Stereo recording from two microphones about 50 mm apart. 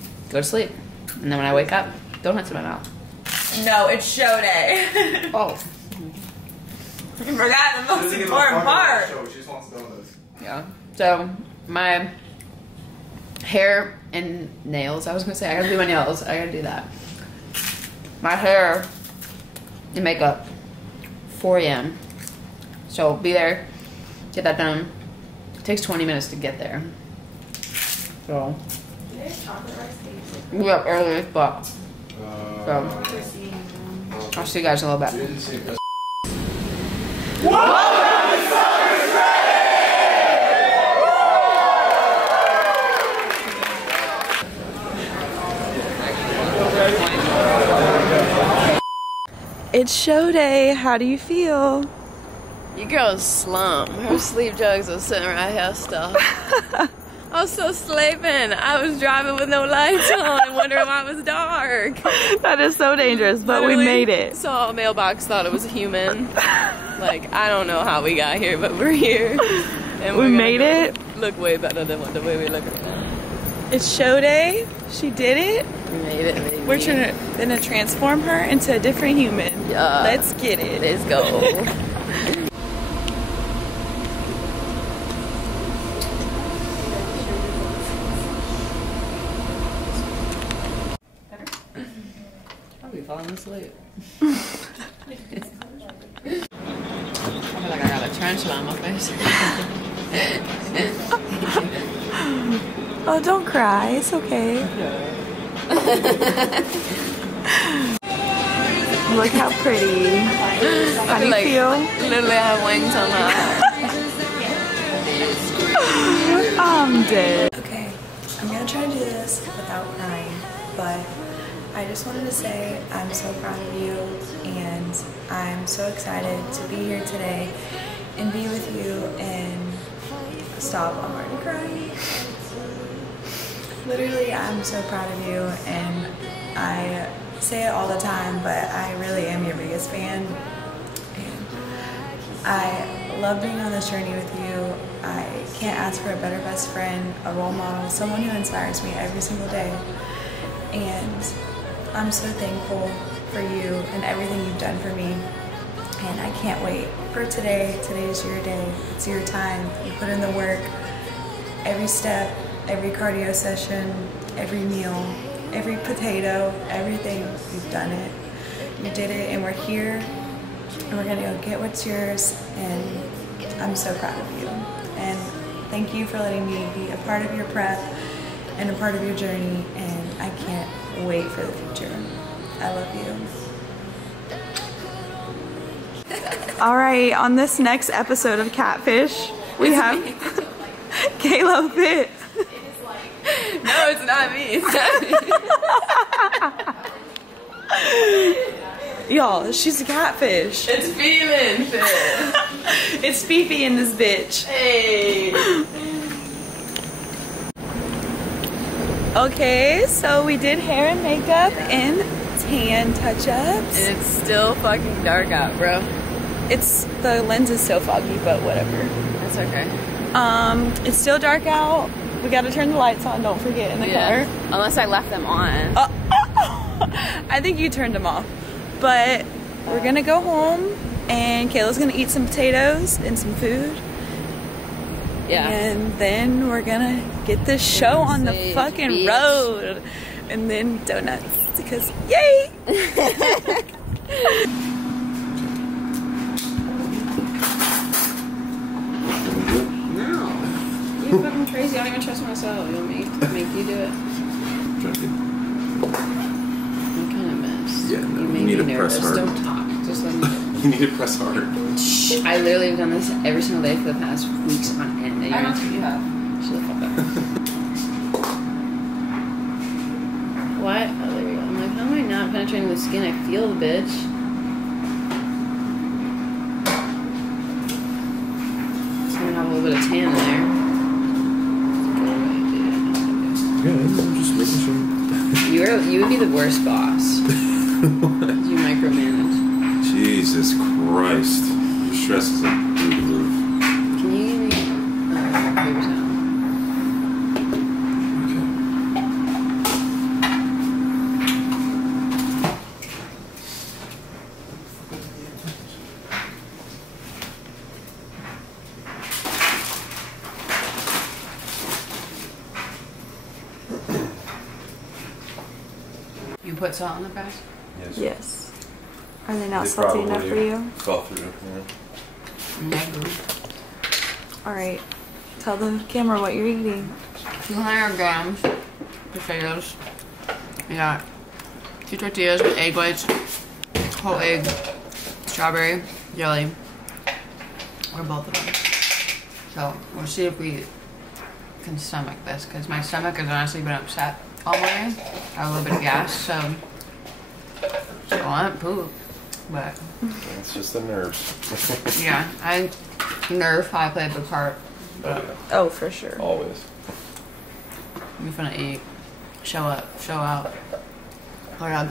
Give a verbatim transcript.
go to sleep. And then when I wake up, donuts in my mouth. No, it's show day. Oh. You forgot the most important part. She just wants donuts. Yeah. So, my hair and nails, I was going to say, I got to do my nails. I got to do that. My hair and makeup, four A M So, be there, get that done. It takes twenty minutes to get there. So. There's chocolate rice cakes. We got early as fuck. Uh, so, I'll see you guys in a little bit. Welcome to Summer Shredding! It's show day. How do you feel? Your girl's slump. Her sleep jugs are sitting right here still. I was so sleeping. I was driving with no lights on and wondering why it was dark. That is so dangerous, but Literally we made it. Saw a mailbox, thought it was a human. Like, I don't know how we got here, but we're here. And we made it. Look way better than what the way we look at now. It's show day. She did it. We made it, baby. We're trying to, gonna transform her into a different human. Yeah. Let's get it. Let's go. Falling asleep. I feel like I got a tarantula on my face. Oh, don't cry. It's okay. Look how pretty. How do you like, feel? Literally, I have wings on my eyes. I'm dead. Okay, I'm gonna try to do this without crying, but I just wanted to say I'm so proud of you and I'm so excited to be here today and be with you and stop, I'm already crying. Literally, I'm so proud of you and I say it all the time, but I really am your biggest fan. And I love being on this journey with you. I can't ask for a better best friend, a role model, someone who inspires me every single day. And I'm so thankful for you and everything you've done for me, and I can't wait for today. Today is your day. It's your time. You put in the work, every step, every cardio session, every meal, every potato, everything. You've done it. You did it, and we're here, and we're gonna go get what's yours, and I'm so proud of you. And thank you for letting me be a part of your prep and a part of your journey, and I can't wait for the future. I love you. All right, on this next episode of Catfish, we have Kayla Pitt. No, it's not me. It's not me. Y'all, she's a catfish. It's feeling fish. It's Fifi in this bitch. Hey. Okay, so we did hair and makeup and tan touch-ups. And it's still fucking dark out, bro. It's, the lens is so foggy, but whatever. That's okay. Um, it's still dark out. We gotta turn the lights on, don't forget, in the yeah. car. Unless I left them on. Uh, I think you turned them off. But we're gonna go home and Kayla's gonna eat some potatoes and some food. Yeah. And then we're gonna get this show on the fucking bitch. road. And then donuts, because yay! You're fucking crazy. I don't even trust myself. You want me to make you do it? Try to. I'm kind of messed. Yeah, no, you, you need to nervous. press hard. Don't talk. Just let me do it. You need to press hard. Shh. I literally have done this every single day for the past weeks on end. I know what you have. Shut the fuck up. What? Oh, there we go. I'm like, how am I not penetrating the skin? I feel the bitch. It's gonna have a little bit of tan in there. Yeah, I'm just making sure. You are, you would be the worst boss. You micromanage. Jesus Christ. Your stress is like through the roof. Can you give me a paper towel? You put salt in the fries? Yes. Yes. Are they not they salty enough for you? Salt through, yeah. Mm-hmm. Alright. Tell the camera what you're eating. two hundred grams potatoes. We got two tortillas with egg whites, whole egg, strawberry, jelly, or both of them. So we'll see if we can stomach this, because my stomach has honestly been upset all morning. I have a little bit of gas, so I don't want to poop, but it's just the nerves. Yeah, I nerve probably play a big part. But oh, for sure. Always. We're gonna eat, show up, show out.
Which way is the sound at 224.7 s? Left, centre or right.
Left.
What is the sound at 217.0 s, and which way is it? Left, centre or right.
Speech, centre.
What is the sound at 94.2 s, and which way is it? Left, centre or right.
A woman's voice, centre.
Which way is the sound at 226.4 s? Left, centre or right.
Centre.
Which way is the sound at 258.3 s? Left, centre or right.
Centre.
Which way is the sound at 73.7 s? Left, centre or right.
Centre.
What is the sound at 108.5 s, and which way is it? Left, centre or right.
Music, left.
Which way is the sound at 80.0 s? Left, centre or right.
Centre.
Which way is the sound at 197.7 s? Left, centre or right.
Centre.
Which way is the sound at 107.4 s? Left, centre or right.
Centre.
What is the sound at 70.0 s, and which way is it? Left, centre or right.
Speech, centre.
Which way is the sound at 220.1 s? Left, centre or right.
Centre.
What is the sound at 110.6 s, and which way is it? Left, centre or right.
A woman's voice, centre.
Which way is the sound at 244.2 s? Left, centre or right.
Right.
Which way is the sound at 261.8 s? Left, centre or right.
Centre.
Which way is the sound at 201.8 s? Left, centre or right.
Centre.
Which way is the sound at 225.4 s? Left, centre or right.
Left.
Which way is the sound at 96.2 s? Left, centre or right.
Centre.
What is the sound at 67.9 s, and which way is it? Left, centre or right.
Speech, centre.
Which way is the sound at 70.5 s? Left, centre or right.
Right.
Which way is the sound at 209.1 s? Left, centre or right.
Centre.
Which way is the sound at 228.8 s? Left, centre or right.
Centre.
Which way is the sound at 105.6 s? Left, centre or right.
Centre.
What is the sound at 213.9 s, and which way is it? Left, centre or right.
Speech, left.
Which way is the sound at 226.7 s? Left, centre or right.
Centre.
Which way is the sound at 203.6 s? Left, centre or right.
Centre.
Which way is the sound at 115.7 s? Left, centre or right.
Centre.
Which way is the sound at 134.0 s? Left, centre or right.
Centre.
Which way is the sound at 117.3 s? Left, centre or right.
Right.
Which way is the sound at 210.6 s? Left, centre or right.
Left.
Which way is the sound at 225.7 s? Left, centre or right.
Centre.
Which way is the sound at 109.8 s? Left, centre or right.
Left.